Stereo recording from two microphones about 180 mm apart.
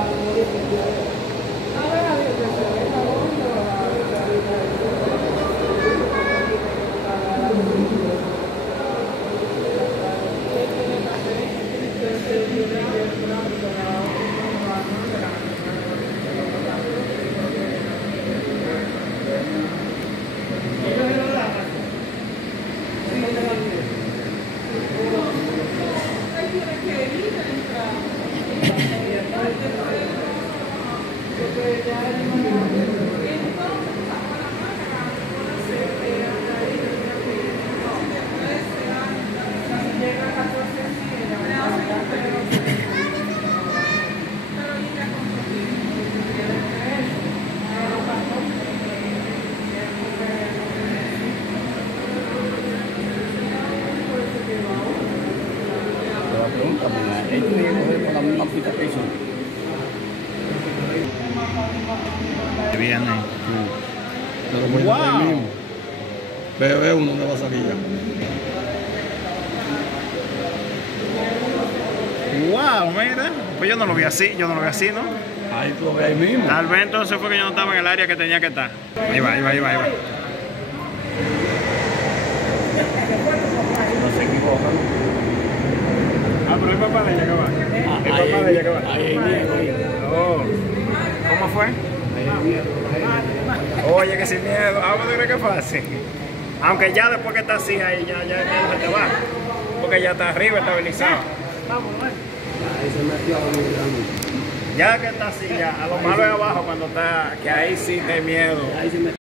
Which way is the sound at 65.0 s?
30° right (ahead or behind).